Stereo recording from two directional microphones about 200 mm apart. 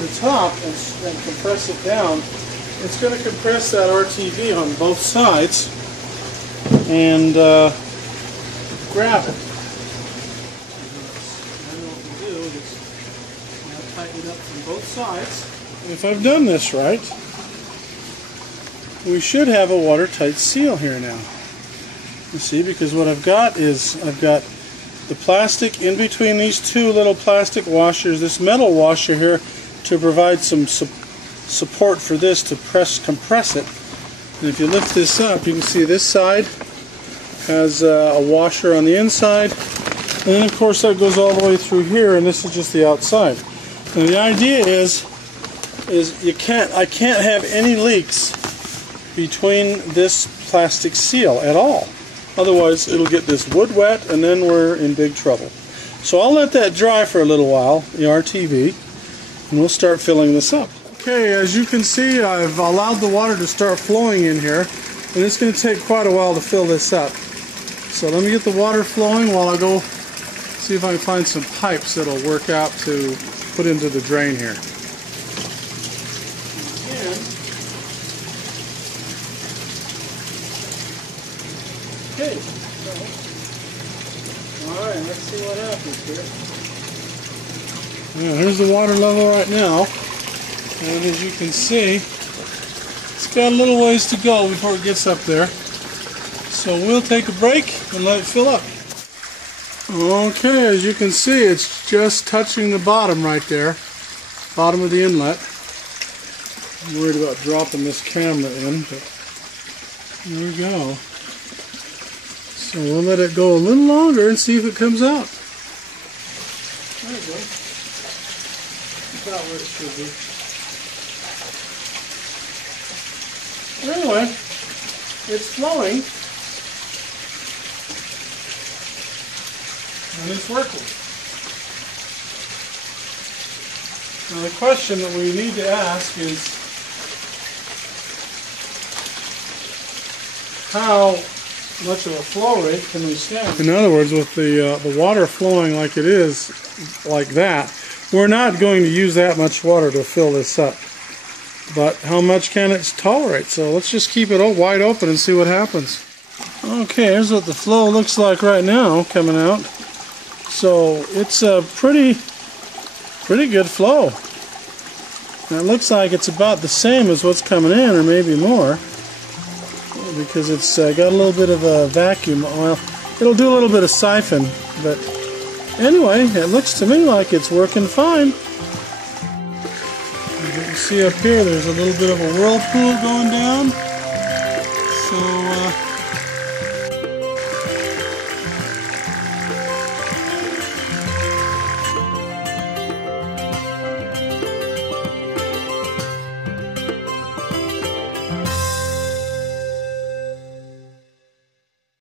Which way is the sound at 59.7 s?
30° left (ahead or behind).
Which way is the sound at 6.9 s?
35° left (ahead or behind).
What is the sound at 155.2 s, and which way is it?
Speech, 25° left (ahead or behind).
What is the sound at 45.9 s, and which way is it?
Speech, 30° left (ahead or behind).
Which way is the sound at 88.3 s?
50° left (ahead or behind).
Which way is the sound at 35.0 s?
40° left (ahead or behind).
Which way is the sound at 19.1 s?
40° left (ahead or behind).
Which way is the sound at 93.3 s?
40° left (ahead or behind).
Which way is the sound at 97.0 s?
40° left (ahead or behind).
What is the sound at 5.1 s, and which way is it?
Speech, 30° left (ahead or behind).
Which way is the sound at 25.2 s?
30° left (ahead or behind).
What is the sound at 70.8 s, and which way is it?
Speech, 10° left (ahead or behind).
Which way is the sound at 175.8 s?
15° left (ahead or behind).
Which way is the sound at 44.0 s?
40° left (ahead or behind).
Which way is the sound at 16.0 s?
40° left (ahead or behind).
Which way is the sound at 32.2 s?
30° left (ahead or behind).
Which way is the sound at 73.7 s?
5° left (ahead or behind).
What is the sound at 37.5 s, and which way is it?
Speech, 25° left (ahead or behind).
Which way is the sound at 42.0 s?
15° left (ahead or behind).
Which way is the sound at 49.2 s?
25° left (ahead or behind).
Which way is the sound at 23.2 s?
30° left (ahead or behind).